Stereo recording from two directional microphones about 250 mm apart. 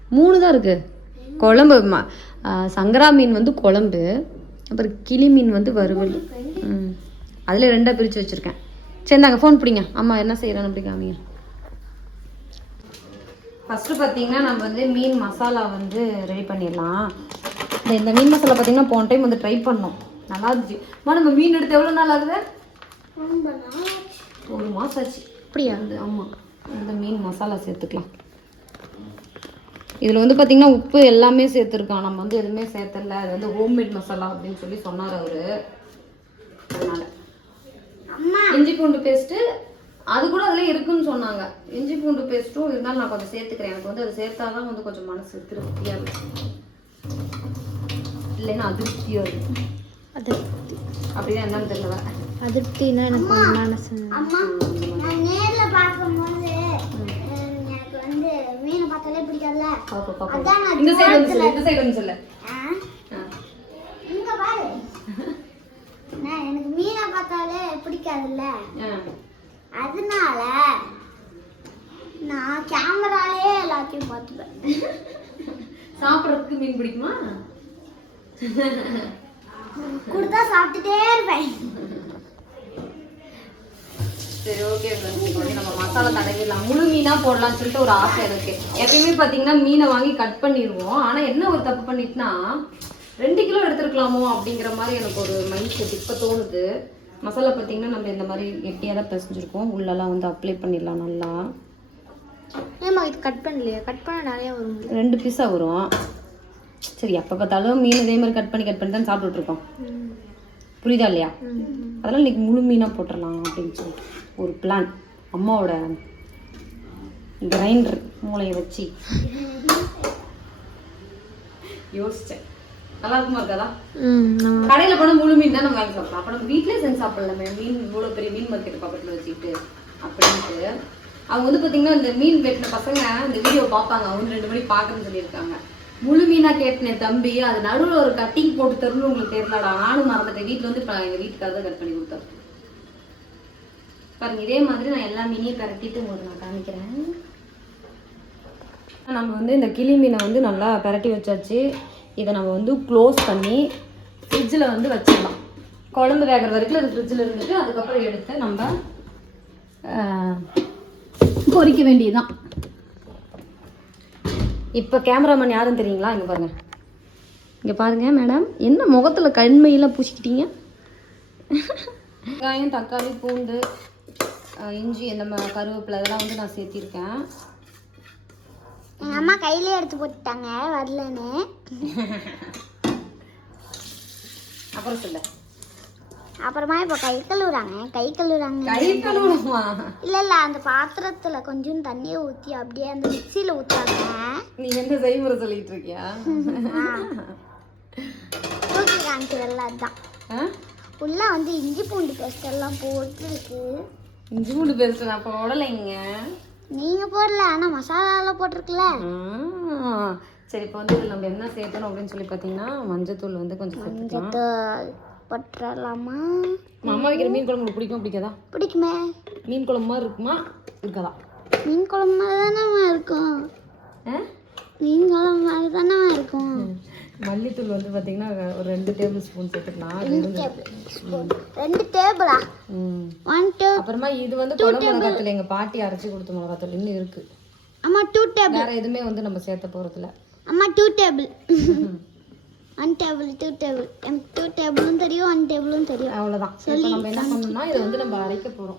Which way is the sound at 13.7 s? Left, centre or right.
Centre.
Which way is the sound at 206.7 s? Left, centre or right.
Centre.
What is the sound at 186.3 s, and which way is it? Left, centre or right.
A child's voice, centre.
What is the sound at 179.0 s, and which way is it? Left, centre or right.
A child's voice, centre.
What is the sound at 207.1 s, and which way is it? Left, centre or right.
Child singing, centre.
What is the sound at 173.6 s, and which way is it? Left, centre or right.
Dishes, centre.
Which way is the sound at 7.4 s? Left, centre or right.
Centre.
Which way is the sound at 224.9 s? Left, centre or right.
Centre.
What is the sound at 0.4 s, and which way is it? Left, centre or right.
A woman's voice, centre.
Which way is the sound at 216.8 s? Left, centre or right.
Right.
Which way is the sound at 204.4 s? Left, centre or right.
Centre.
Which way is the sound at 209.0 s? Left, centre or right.
Centre.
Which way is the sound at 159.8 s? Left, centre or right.
Centre.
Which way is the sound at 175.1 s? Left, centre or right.
Centre.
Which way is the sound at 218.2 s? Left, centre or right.
Centre.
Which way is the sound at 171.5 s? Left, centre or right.
Centre.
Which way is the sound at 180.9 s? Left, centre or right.
Centre.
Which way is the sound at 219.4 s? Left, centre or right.
Right.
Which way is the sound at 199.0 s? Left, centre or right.
Centre.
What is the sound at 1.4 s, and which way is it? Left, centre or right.
A woman's voice, centre.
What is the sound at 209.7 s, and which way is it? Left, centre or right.
Child singing, centre.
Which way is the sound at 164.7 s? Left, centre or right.
Centre.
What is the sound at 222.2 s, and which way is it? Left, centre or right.
Child singing, centre.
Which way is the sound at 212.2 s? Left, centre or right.
Centre.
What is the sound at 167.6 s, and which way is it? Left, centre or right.
A woman's voice, centre.